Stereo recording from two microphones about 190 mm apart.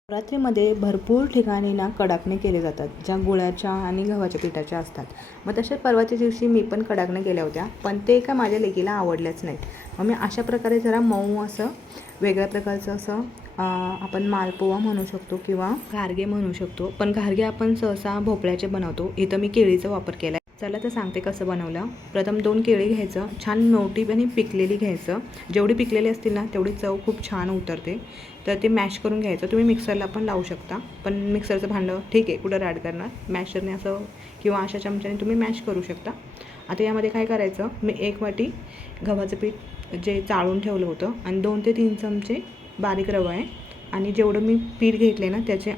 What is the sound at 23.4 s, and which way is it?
A woman's voice, centre (ahead or behind).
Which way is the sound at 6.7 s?
10° left (ahead or behind).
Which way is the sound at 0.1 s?
20° left (ahead or behind).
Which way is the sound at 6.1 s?
15° right (ahead or behind).